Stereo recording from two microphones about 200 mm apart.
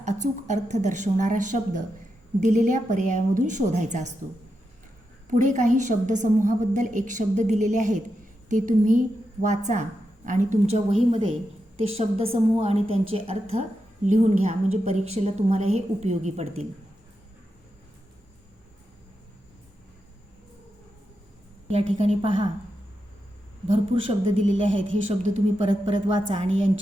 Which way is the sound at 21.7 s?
30° right (ahead or behind).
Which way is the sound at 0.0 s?
35° right (ahead or behind).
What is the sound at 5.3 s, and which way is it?
A woman's voice, 40° right (ahead or behind).